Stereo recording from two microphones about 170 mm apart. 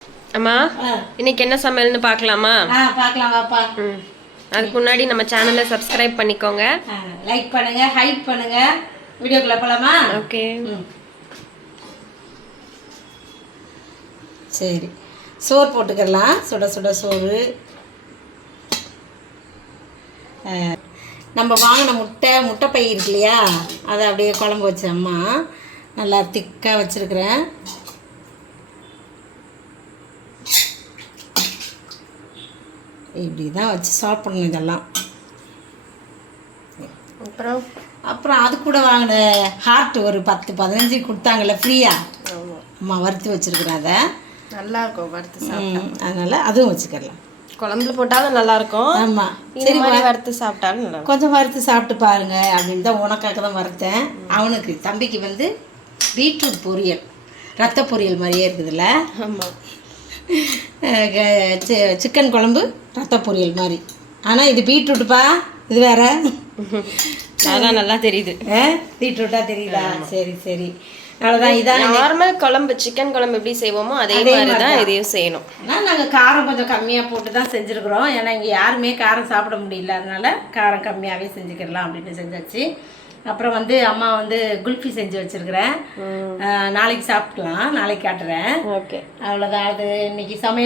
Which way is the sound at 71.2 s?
5° left (ahead or behind).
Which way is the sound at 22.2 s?
50° right (ahead or behind).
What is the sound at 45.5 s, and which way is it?
A woman's voice, 40° right (ahead or behind).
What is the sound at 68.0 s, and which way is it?
A woman's voice, centre (ahead or behind).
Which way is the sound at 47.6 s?
Centre (ahead or behind).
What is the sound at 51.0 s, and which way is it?
Speech, 25° right (ahead or behind).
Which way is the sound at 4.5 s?
10° left (ahead or behind).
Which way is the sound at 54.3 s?
45° right (ahead or behind).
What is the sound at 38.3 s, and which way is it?
Speech, 50° right (ahead or behind).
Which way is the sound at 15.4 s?
50° right (ahead or behind).